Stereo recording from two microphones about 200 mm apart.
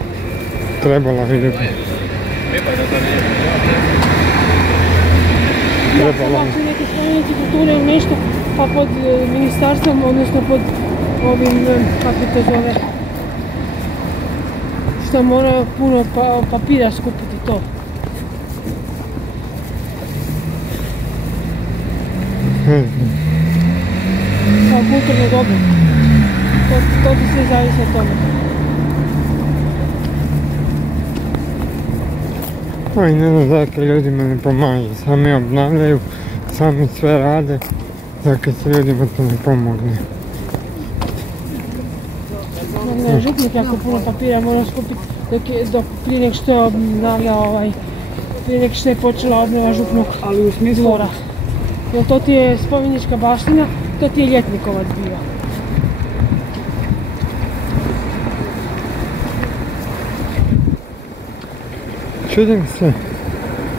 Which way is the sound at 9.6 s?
25° left (ahead or behind).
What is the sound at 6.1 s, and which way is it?
Speech, 60° left (ahead or behind).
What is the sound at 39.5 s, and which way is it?
Speech, centre (ahead or behind).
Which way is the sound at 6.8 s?
35° left (ahead or behind).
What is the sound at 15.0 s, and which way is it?
Speech, 20° left (ahead or behind).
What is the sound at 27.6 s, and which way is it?
Speech, 35° left (ahead or behind).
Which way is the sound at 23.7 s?
60° left (ahead or behind).